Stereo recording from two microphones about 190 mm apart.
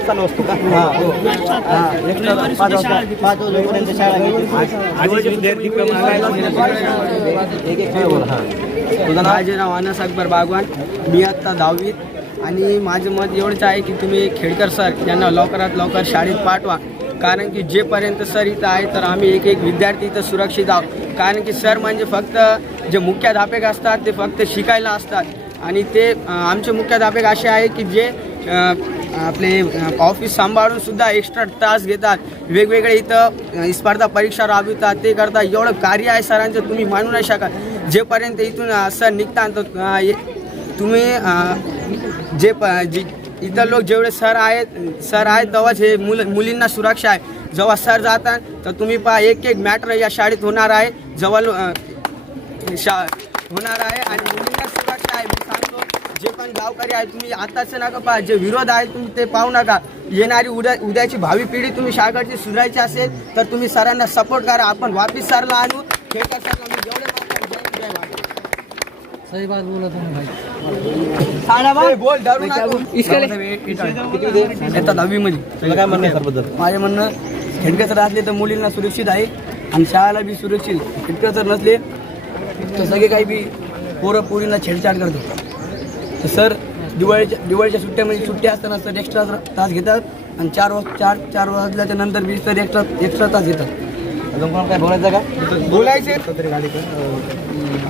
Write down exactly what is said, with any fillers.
चालू असतो का? पाच वाजेपर्यंत शाळा विद्यार्थी तुझं माझे नाव अनस अकबर बागवान. मी आत्ता दहावीत आणि माझं मत एवढंच आहे की तुम्ही खेडकर सर यांना लवकरात लवकर शाळेत पाठवा. कारण की जेपर्यंत सर इथं आहे तर आम्ही एक एक विद्यार्थी इथं सुरक्षित आहोत. कारण की सर म्हणजे फक्त जे मुख्याध्यापक असतात ते फक्त शिकायला असतात आणि ते आमचे मुख्याध्यापक असे आहे की जे आपले ऑफिस सांभाळून सुद्धा एक्स्ट्रा तास घेतात. वेगवेगळे इथं स्पर्धा परीक्षा राबवितात, ते करतात. एवढं कार्य आहे सरांचं, तुम्ही मानू नाही शकत. जेपर्यंत इथून सर निघतात तर तुम्ही जे प जी इतर लोक जेवढे सर आहेत सर आहेत तेव्हाच हे मुल मुलींना सुरक्षा आहे. जेव्हा सर जातात तर तुम्ही पहा एक एक मॅटर या शाळेत होणार आहे, जेव्हा शा होणार आहे आणि मुलींना सुरक्षा आहे. मी सांगतो जे पण गावकरी आहे तुम्ही आताच नका पहा, जे विरोध आहे तुम्ही ते पाहू नका. येणारी उद्या उद्याची भावी पिढी तुम्ही शाळेची सुधारायची असेल तर तुम्ही सरांना सपोर्ट करा. आपण वापिस सरला आणू. खेळकर सरला मी जेवढे सही बात बोला तुम्ही बोल दारू येतात दहावी मध्ये काय म्हणणं सरबद्दल? माझे म्हणणं खेडकर सर असले तर मुलींना सुरक्षित आहे आणि शाळेला बी सुरक्षित. खेडकर सर नसले तर सगळे काही बी पोरं पोरींना छेडछाड करतात. तर सर दिवाळीच्या दिवाळीच्या सुट्ट्यामध्ये सुट्ट्या असताना सर एक्स्ट्रा तास घेतात आणि चार वाज चार चार वाजल्याच्या नंतर बी सर एक्स्ट्रा एक्स्ट्रा तास घेतात. अजून कोणाला काय बोलायचं का? बोलायचे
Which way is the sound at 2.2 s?
Centre (ahead or behind).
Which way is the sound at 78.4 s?
15° left (ahead or behind).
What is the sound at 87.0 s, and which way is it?
Speech, 15° left (ahead or behind).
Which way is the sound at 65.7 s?
10° right (ahead or behind).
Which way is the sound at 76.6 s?
15° left (ahead or behind).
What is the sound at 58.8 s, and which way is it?
A man's voice, 15° right (ahead or behind).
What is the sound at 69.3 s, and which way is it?
Speech, 60° right (ahead or behind).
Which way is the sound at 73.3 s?
10° left (ahead or behind).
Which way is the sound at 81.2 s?
15° left (ahead or behind).